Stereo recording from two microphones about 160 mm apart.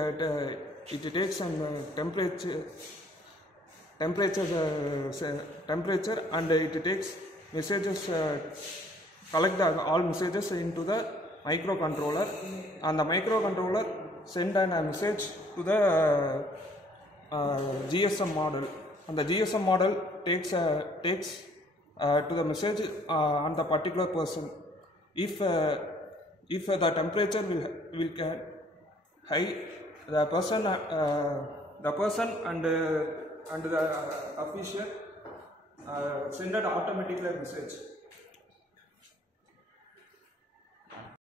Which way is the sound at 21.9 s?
25° left (ahead or behind).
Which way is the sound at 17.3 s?
25° left (ahead or behind).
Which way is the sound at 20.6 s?
30° left (ahead or behind).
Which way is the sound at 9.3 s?
25° left (ahead or behind).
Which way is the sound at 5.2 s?
25° left (ahead or behind).